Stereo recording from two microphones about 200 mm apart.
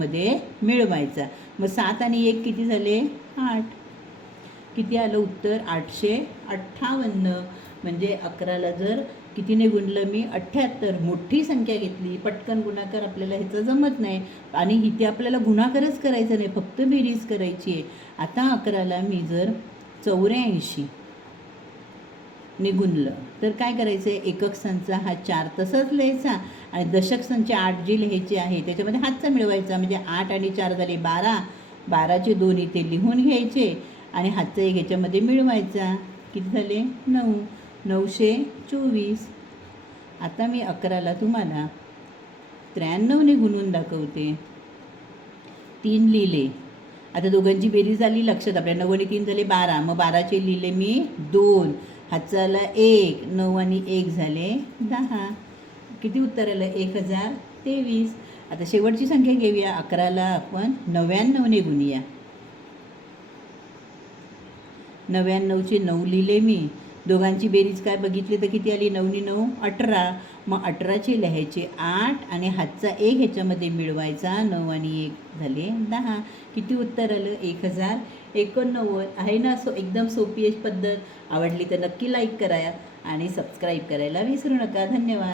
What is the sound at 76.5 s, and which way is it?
Speech, 40° right (ahead or behind).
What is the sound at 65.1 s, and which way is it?
Speech, 40° right (ahead or behind).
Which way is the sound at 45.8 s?
35° right (ahead or behind).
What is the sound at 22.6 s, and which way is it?
A woman's voice, 35° right (ahead or behind).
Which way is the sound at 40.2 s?
35° right (ahead or behind).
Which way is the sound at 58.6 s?
40° right (ahead or behind).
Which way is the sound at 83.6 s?
40° right (ahead or behind).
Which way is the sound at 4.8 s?
35° right (ahead or behind).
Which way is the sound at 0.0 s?
40° right (ahead or behind).